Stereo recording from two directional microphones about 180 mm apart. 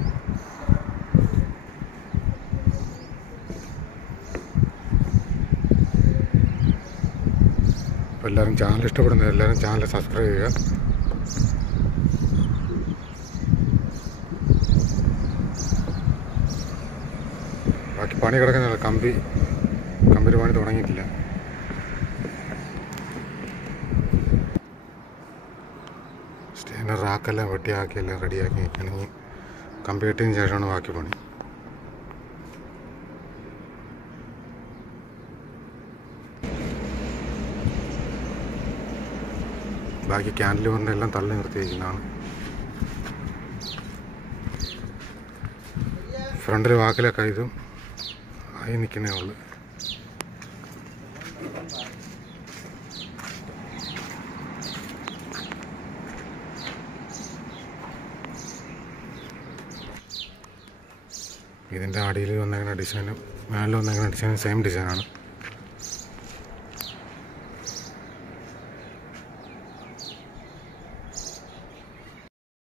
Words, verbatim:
അപ്പോൾ എല്ലാവരും ചാനൽ ഇഷ്ടപ്പെടുന്നത് എല്ലാവരും ചാനൽ സബ്സ്ക്രൈബ് ചെയ്യുക. ബാക്കി പണി കിടക്കുന്നില്ല, കമ്പി കമ്പി പണി തുടങ്ങിയിട്ടില്ല. സ്റ്റേൻ്റെ റാക്കെല്ലാം വെട്ടിയാക്കിയെല്ലാം റെഡിയാക്കി അല്ലെങ്കിൽ കമ്പി കെട്ടിയതിന് ശേഷമാണ് ബാക്കി പണി. ബാക്കി ക്യാൻഡിലിവറിൻ്റെ എല്ലാം തള്ളി നിർത്തിയിരിക്കുന്നതാണ്. ഫ്രണ്ടിൽ വാക്കിലൊക്കെ ഇതും ആയി നിൽക്കുന്നേ ഉള്ളു. ഇതിൻ്റെ അടിയിൽ വന്നേക്കുന്ന ഡിസൈനും മേളിൽ വന്നേക്കുന്ന ഡിസൈനും സെയിം ഡിസൈനാണ്.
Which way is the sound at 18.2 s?
5° left (ahead or behind).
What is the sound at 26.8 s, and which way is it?
A man's voice, 5° left (ahead or behind).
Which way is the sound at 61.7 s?
5° right (ahead or behind).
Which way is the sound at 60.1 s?
30° left (ahead or behind).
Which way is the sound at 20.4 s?
10° left (ahead or behind).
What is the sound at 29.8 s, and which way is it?
A man's voice, 5° left (ahead or behind).